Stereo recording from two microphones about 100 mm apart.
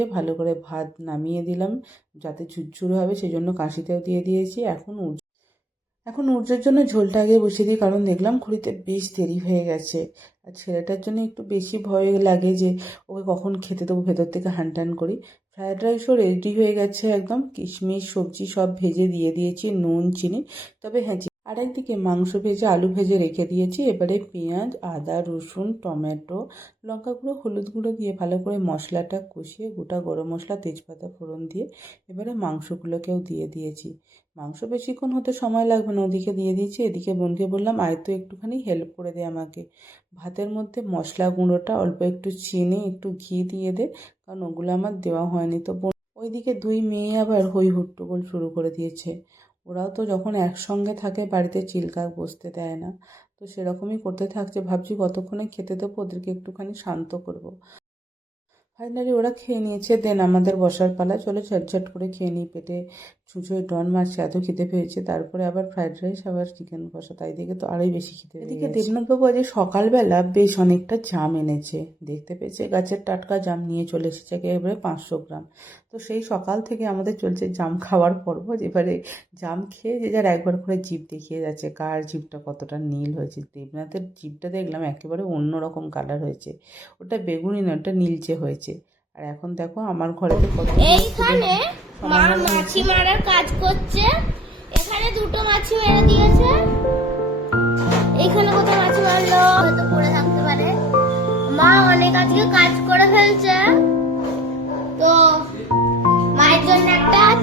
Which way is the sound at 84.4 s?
20° right (ahead or behind).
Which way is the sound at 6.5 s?
25° right (ahead or behind).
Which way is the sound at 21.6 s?
30° right (ahead or behind).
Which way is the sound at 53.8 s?
15° right (ahead or behind).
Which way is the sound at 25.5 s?
20° right (ahead or behind).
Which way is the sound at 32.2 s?
20° right (ahead or behind).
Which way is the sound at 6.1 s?
10° right (ahead or behind).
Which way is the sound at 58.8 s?
25° right (ahead or behind).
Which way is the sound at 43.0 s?
20° right (ahead or behind).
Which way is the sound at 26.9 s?
25° right (ahead or behind).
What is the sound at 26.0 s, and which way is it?
Speech, 35° right (ahead or behind).